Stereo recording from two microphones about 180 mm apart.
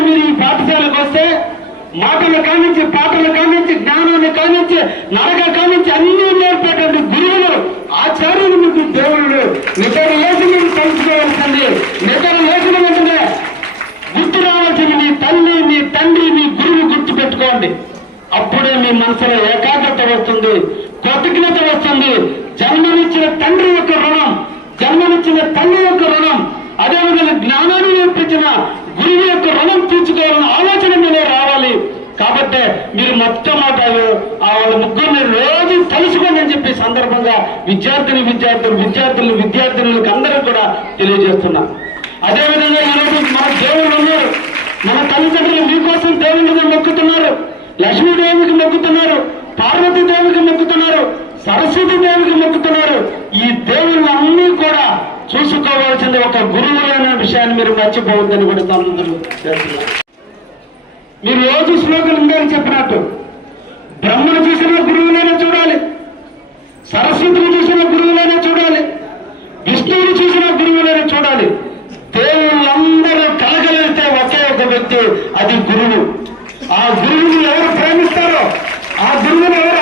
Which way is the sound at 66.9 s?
60° left (ahead or behind).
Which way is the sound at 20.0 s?
60° left (ahead or behind).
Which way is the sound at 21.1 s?
60° left (ahead or behind).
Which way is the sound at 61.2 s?
60° left (ahead or behind).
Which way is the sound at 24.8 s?
60° left (ahead or behind).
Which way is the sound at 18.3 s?
60° left (ahead or behind).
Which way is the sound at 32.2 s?
60° left (ahead or behind).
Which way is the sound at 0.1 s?
55° left (ahead or behind).